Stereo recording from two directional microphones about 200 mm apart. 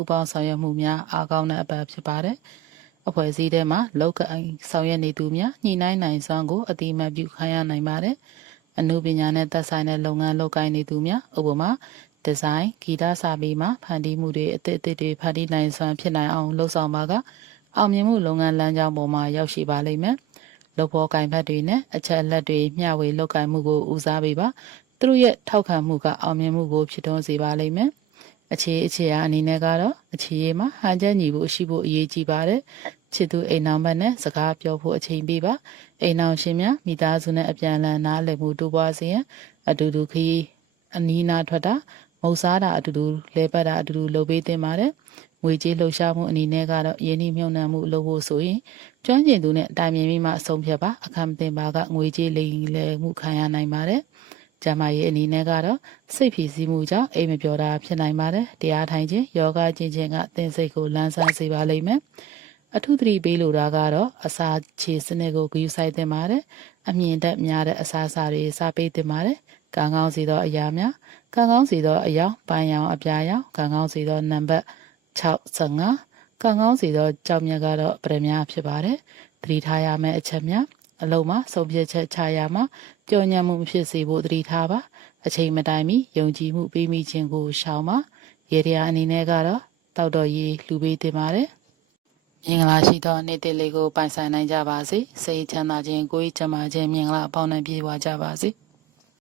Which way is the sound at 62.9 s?
10° right (ahead or behind).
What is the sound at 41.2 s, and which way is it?
Speech, 40° right (ahead or behind).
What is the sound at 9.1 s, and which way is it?
Speech, 40° right (ahead or behind).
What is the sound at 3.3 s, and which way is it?
Speech, 15° right (ahead or behind).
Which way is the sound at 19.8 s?
35° right (ahead or behind).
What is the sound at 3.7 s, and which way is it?
Speech, 35° right (ahead or behind).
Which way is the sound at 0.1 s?
35° right (ahead or behind).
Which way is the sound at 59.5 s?
35° right (ahead or behind).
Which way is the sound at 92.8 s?
45° right (ahead or behind).